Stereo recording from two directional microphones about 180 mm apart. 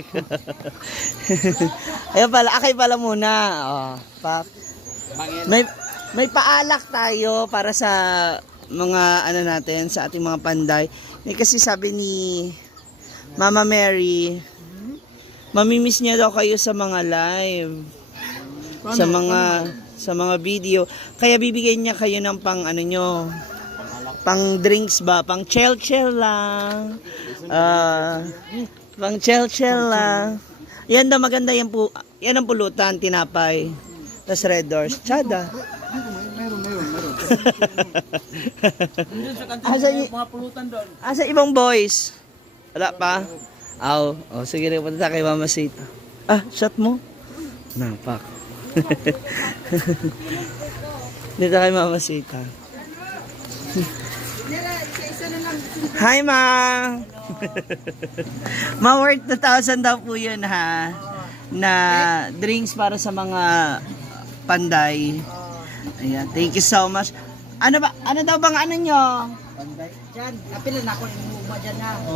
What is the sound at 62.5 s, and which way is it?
Speech, 10° right (ahead or behind).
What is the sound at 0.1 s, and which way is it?
Speech, centre (ahead or behind).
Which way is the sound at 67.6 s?
30° left (ahead or behind).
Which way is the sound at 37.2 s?
40° left (ahead or behind).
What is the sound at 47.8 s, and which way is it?
A woman's voice, centre (ahead or behind).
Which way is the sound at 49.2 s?
20° left (ahead or behind).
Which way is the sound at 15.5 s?
30° left (ahead or behind).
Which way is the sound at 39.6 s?
25° left (ahead or behind).